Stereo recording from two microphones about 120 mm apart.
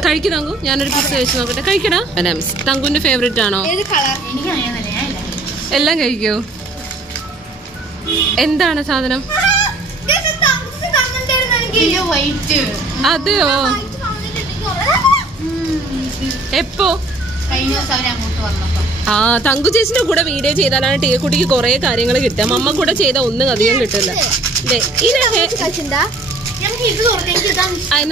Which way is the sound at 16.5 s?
Centre (ahead or behind).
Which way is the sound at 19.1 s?
10° left (ahead or behind).